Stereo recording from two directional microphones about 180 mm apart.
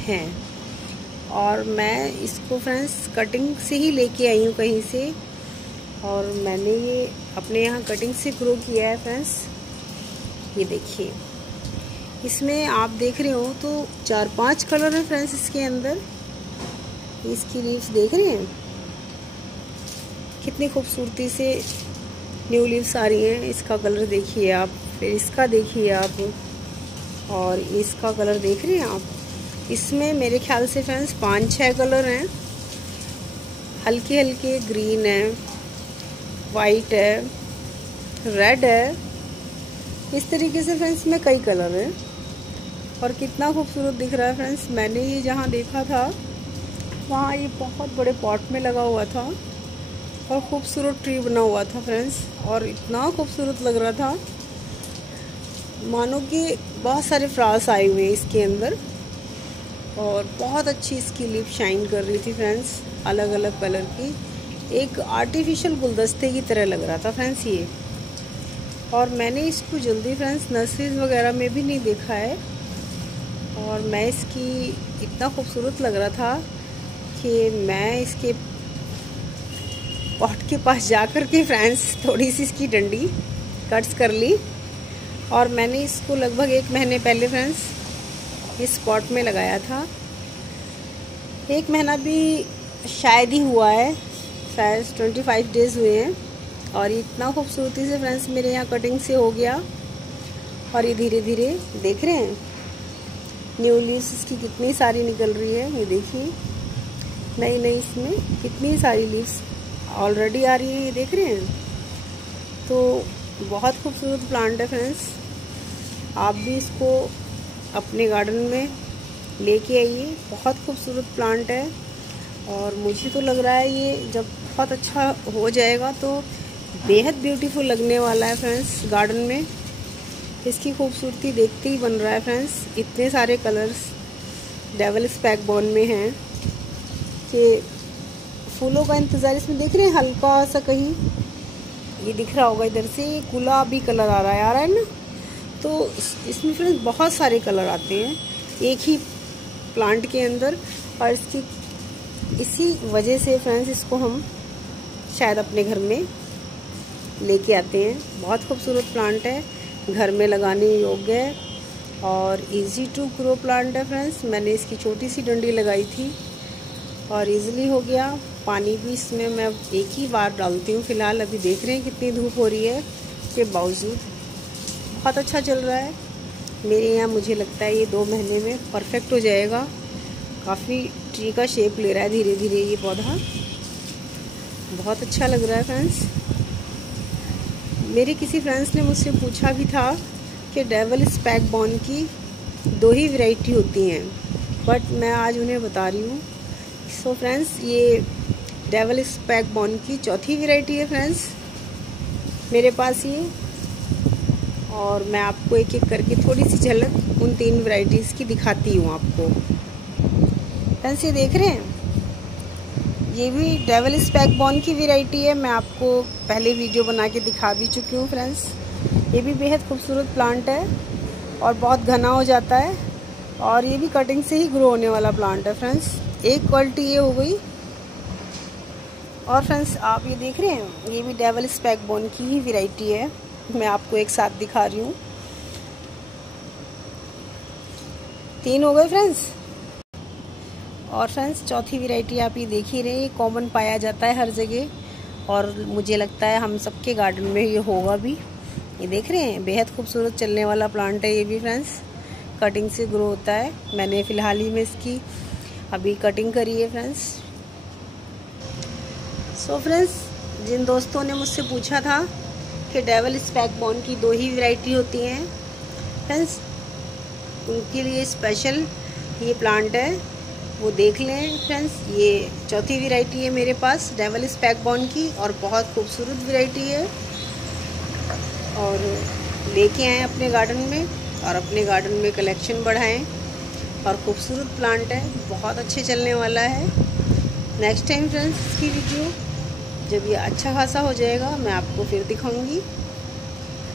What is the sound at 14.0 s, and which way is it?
Speech, 20° right (ahead or behind).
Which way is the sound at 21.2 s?
5° right (ahead or behind).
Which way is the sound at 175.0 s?
10° right (ahead or behind).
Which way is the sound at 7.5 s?
5° right (ahead or behind).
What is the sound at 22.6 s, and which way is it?
Speech, 5° right (ahead or behind).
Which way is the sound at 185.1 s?
Centre (ahead or behind).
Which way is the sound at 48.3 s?
15° right (ahead or behind).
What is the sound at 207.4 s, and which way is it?
Speech, centre (ahead or behind).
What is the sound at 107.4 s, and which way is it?
Speech, 15° right (ahead or behind).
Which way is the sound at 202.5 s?
Centre (ahead or behind).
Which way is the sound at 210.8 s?
Centre (ahead or behind).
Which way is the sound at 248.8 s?
5° left (ahead or behind).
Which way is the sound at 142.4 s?
10° right (ahead or behind).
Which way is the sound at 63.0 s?
5° right (ahead or behind).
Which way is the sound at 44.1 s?
5° right (ahead or behind).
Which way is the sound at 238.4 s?
Centre (ahead or behind).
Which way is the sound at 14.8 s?
5° right (ahead or behind).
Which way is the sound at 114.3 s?
5° right (ahead or behind).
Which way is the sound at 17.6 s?
20° right (ahead or behind).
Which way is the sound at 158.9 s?
5° right (ahead or behind).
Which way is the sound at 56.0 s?
Centre (ahead or behind).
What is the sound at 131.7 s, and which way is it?
Speech, 5° right (ahead or behind).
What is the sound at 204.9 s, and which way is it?
Speech, 5° right (ahead or behind).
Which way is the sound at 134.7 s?
5° right (ahead or behind).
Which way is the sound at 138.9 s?
20° right (ahead or behind).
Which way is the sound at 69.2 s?
Centre (ahead or behind).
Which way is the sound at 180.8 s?
5° right (ahead or behind).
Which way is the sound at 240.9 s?
5° left (ahead or behind).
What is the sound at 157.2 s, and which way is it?
Speech, 15° right (ahead or behind).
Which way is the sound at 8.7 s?
15° right (ahead or behind).